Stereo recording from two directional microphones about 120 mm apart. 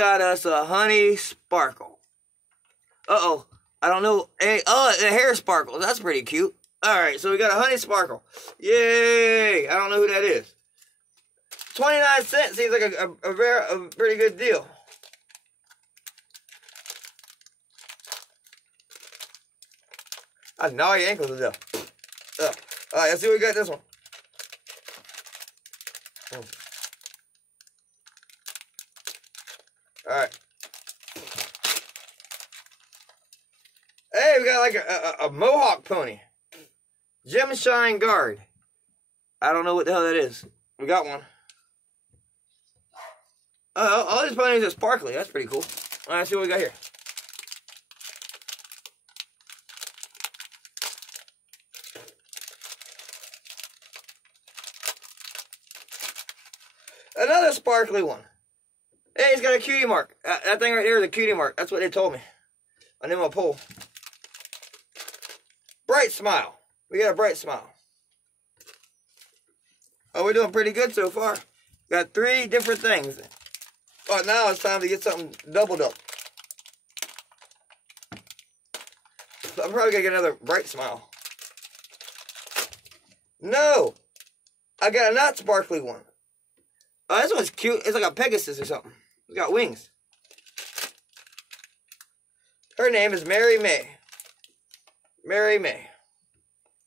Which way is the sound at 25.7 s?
5° left (ahead or behind).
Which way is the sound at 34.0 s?
5° left (ahead or behind).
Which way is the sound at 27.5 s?
5° left (ahead or behind).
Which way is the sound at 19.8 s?
5° left (ahead or behind).